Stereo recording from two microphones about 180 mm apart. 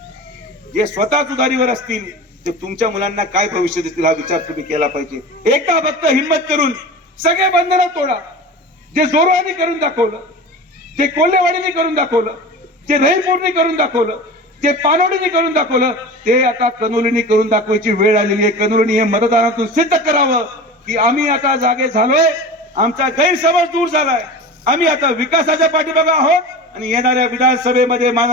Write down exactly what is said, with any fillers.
जे स्वतः उदारीवर असतील ते तुमच्या मुलांना काय भविष्य देतील हा विचार तुम्ही केला पाहिजे. एकदा फक्त हिंमत करून सगळे बंधनं तोडा. जे जोरवानी करून दाखवलं, जे कोल्हेवाडीने करून दाखवलं, जे रहीमपूरने करून दाखवलं, जे पानवडीने करून दाखवलं, ते आता कनोलीने करून दाखवायची वेळ आलेली आहे. कनोलीने हे मतदानातून सिद्ध करावं की आम्ही आता जागे झालोय, आमचा गैरसमज दूर झालाय, आम्ही आता विकासाच्या पाठीमागे आहोत आणि येणाऱ्या विधानसभेमध्ये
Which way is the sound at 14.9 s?
50° right (ahead or behind).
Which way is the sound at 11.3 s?
50° right (ahead or behind).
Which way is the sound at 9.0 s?
50° right (ahead or behind).